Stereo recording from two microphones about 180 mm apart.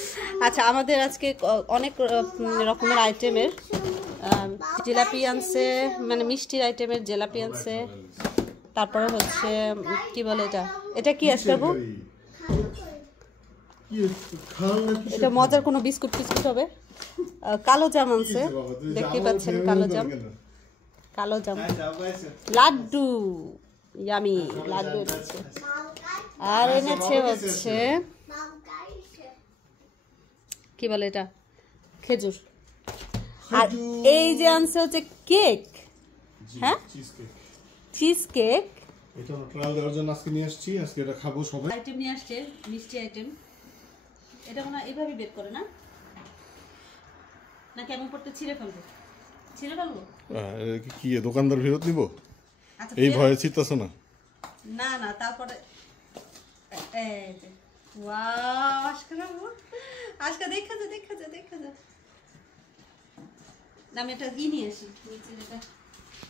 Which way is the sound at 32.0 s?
20° left (ahead or behind).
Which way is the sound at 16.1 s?
Centre (ahead or behind).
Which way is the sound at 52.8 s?
10° left (ahead or behind).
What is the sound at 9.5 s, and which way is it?
A woman's voice, 5° left (ahead or behind).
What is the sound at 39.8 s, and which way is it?
Speech, 30° right (ahead or behind).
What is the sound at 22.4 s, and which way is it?
Speech, 10° left (ahead or behind).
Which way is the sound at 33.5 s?
10° left (ahead or behind).